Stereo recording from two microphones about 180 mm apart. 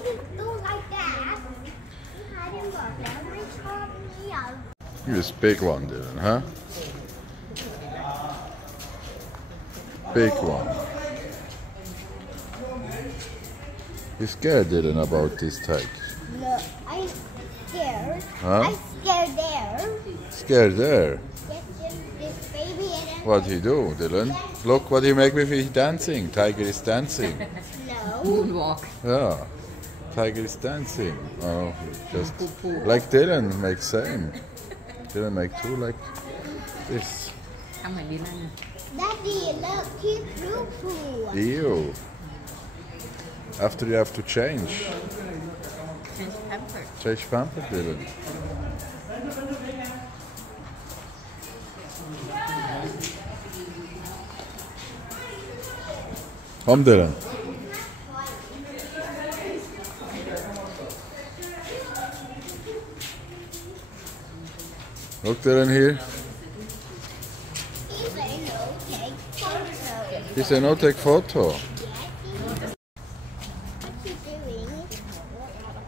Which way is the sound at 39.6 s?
40° right (ahead or behind).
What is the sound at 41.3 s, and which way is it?
Speech, 15° right (ahead or behind).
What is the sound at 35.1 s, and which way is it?
Speech, 15° right (ahead or behind).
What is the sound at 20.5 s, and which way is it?
Speech, 15° right (ahead or behind).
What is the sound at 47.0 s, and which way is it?
Speech, 10° right (ahead or behind).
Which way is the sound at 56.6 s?
35° right (ahead or behind).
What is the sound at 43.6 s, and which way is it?
Speech, 15° right (ahead or behind).